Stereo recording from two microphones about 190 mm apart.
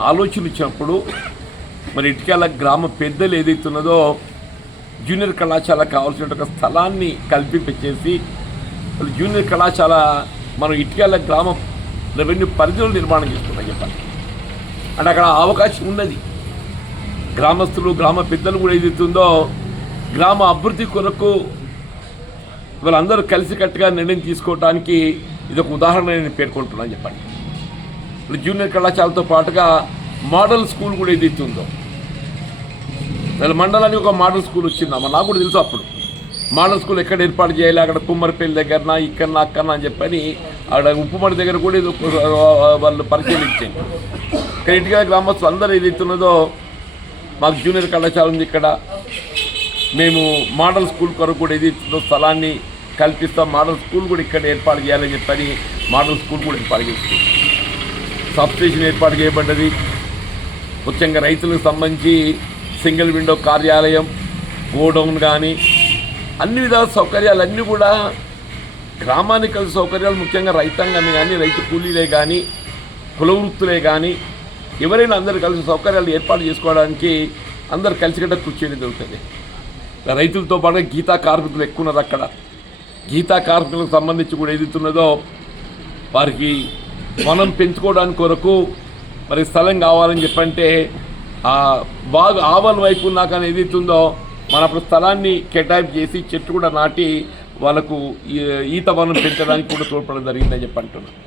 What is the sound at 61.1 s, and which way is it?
Speech, 25° left (ahead or behind).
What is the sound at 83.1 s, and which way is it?
A man's voice, 30° left (ahead or behind).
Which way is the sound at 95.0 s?
25° left (ahead or behind).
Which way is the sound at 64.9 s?
25° left (ahead or behind).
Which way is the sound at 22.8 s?
35° left (ahead or behind).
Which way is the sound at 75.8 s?
20° left (ahead or behind).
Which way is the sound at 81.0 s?
30° left (ahead or behind).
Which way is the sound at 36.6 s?
30° left (ahead or behind).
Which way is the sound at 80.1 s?
30° left (ahead or behind).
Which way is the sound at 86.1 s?
30° left (ahead or behind).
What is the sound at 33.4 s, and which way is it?
A man's voice, 30° left (ahead or behind).